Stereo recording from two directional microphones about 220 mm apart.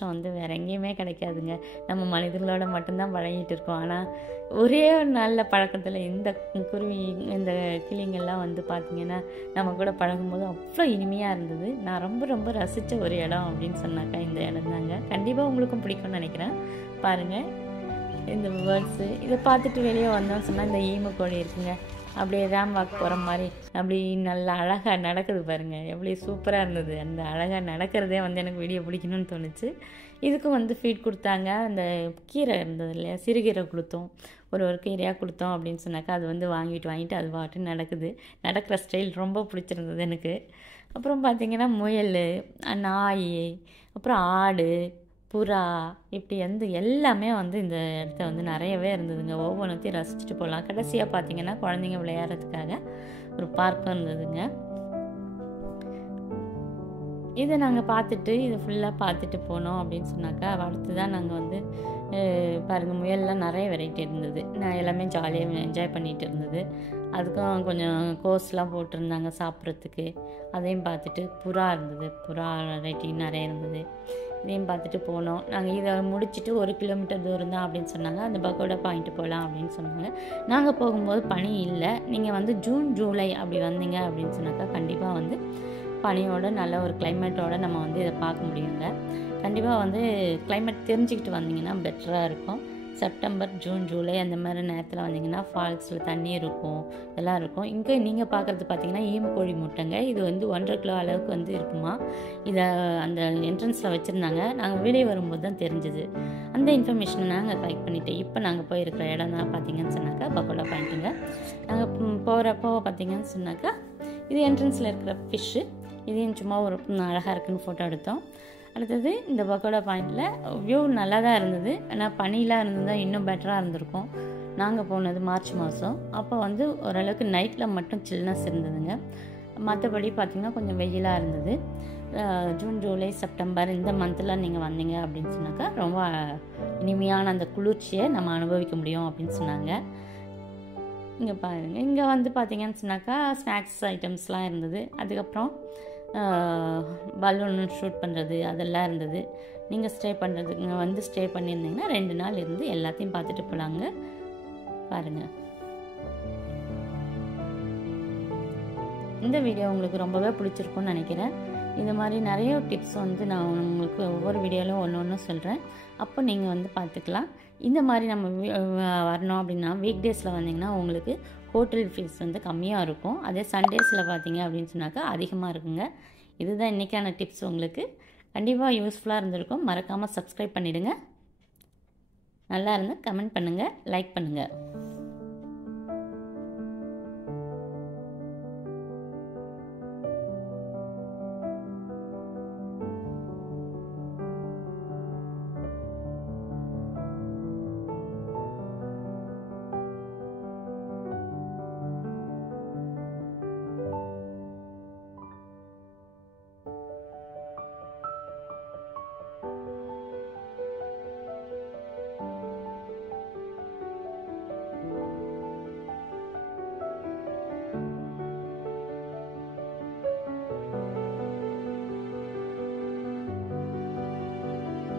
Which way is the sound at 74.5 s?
5° left (ahead or behind).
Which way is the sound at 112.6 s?
5° left (ahead or behind).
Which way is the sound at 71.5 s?
5° left (ahead or behind).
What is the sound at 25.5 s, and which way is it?
Speech, 30° left (ahead or behind).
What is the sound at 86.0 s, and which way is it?
A woman's voice, centre (ahead or behind).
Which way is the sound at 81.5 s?
30° left (ahead or behind).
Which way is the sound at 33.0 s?
5° left (ahead or behind).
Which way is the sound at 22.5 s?
5° left (ahead or behind).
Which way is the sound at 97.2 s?
Centre (ahead or behind).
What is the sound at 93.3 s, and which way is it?
A woman's voice, centre (ahead or behind).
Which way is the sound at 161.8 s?
5° left (ahead or behind).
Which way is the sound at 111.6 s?
5° left (ahead or behind).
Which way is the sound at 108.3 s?
5° left (ahead or behind).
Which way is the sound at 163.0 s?
10° left (ahead or behind).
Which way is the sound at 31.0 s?
5° left (ahead or behind).